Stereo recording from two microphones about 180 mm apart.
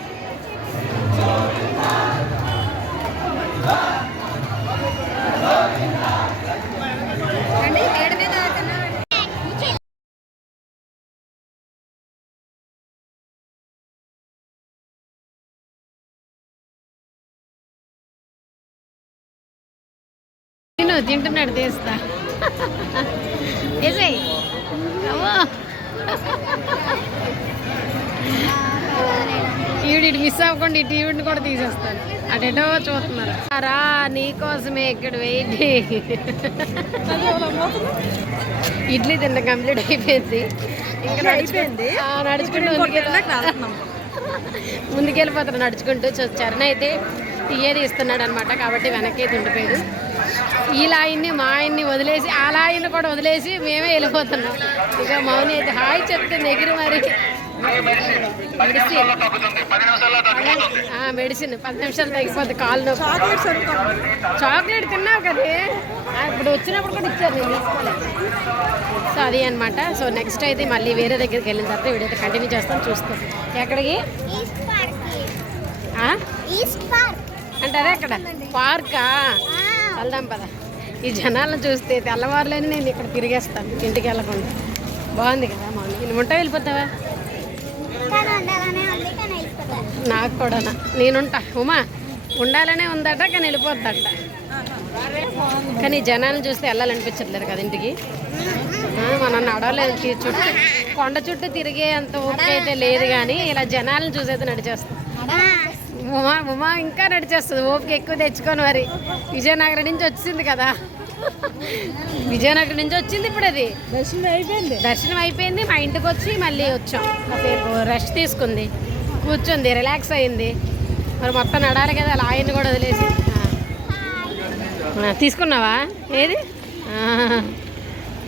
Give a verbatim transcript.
తింటున్నాడు తీస్తా ఏసై ఈవిడ ఇటు మిస్ అవ్వకుండా ఇటు ఈవిడిని కూడా తీసేస్తాను. అటెటో చూస్తున్నారు రా నీకోసమే ఇక్కడ వెయిట్. ఇడ్లీ తిన్న కంప్లీట్ అయిపోయింది. ఇంకా నడిచిపోయింది నడుచుకుంటూ ముందుకెళ్ళిపోతారు నడుచుకుంటూ. చరణ్ అయితే తీయ తీస్తున్నాడు అనమాట, కాబట్టి వెనక్కి అయితే ఉండిపోయాడు. ఈ లాయన్ని మా ఆయన్ని వదిలేసి ఆ లాయన్ని కూడా వదిలేసి మేమే వెళ్ళిపోతున్నాం. ఇక మౌని అయితే హాయ్ చెప్తుంది ఎగిరి మరి. మెడిసిన్ మెడిసిన్ పది నిమిషాలు తగ్గిపోతుంది కాళ్ళు నొప్పి. చాక్లెట్ తిన్నావు కదా ఇప్పుడు వచ్చినప్పుడు కూడా ఇచ్చారు నేను తీసుకోలేదు. సో అది అనమాట. సో నెక్స్ట్ అయితే మళ్ళీ వేరే దగ్గరికి వెళ్ళిన తర్వాత వీడైతే కంటిన్యూ చేస్తాను. చూస్తాం ఎక్కడికి అంటే అదే అక్కడ పార్కా వెళ్దాం పద. ఈ జనాలను చూస్తే తెల్లవారులేని నేను ఇక్కడ తిరిగేస్తాను ఇంటికి వెళ్ళకుండా. బాగుంది కదా మౌని. నేను ఉంటా వెళ్ళిపోతావా? నాకు కూడా నేనుంటా. ఉమా ఉండాలనే ఉందట కానీ వెళ్ళిపోద్దట. కానీ జనాలను చూస్తే వెళ్ళాలనిపించట్లేదు కదా ఇంటికి. మనం నడవలేదు చుట్టూ కొండ చుట్టూ తిరిగే అంత ఓపిక అయితే లేదు, కానీ ఇలా జనాలను చూసైతే నడిచేస్తాం. ఉమా ఉమా ఇంకా నడిచేస్తుంది, ఓపిక ఎక్కువ తెచ్చుకొని మరి. విజయనగరం నుంచి వచ్చింది కదా, విజయనగరం నుంచి వచ్చింది. ఇప్పుడు అది దర్శనం అయిపోయింది దర్శనం అయిపోయింది మా ఇంటికి వచ్చి మళ్ళీ వచ్చాం. కాసేపు రెస్ట్ తీసుకుంది, కూర్చుంది, రిలాక్స్ అయింది. మరి మొత్తం నడాలి కదా, అలా ఆయన్ని కూడా వదిలేసి. తీసుకున్నావా ఏది?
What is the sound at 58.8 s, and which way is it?
A man's voice, 55° left (ahead or behind).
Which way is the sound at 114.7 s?
5° left (ahead or behind).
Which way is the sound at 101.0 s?
Centre (ahead or behind).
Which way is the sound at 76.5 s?
15° left (ahead or behind).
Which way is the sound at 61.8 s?
Centre (ahead or behind).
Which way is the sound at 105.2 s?
35° left (ahead or behind).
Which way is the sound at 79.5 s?
15° left (ahead or behind).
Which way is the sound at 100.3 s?
20° left (ahead or behind).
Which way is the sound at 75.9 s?
5° left (ahead or behind).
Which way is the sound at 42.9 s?
5° left (ahead or behind).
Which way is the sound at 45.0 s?
Centre (ahead or behind).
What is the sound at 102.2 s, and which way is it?
Speech, 25° left (ahead or behind).